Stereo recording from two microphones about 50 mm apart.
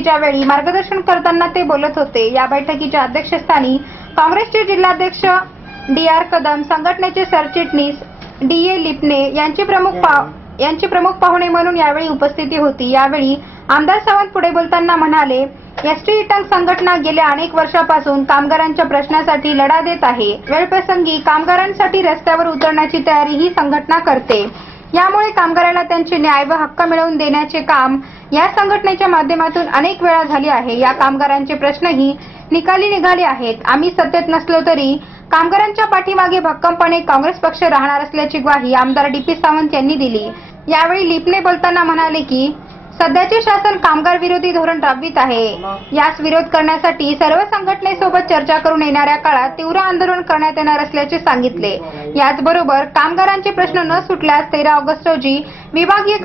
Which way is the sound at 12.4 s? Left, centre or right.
Right.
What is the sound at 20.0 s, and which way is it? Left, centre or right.
A woman's voice, right.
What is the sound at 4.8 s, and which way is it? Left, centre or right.
A woman's voice, right.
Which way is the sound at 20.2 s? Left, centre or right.
Right.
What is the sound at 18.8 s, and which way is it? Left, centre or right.
A woman's voice, right.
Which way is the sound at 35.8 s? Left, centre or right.
Centre.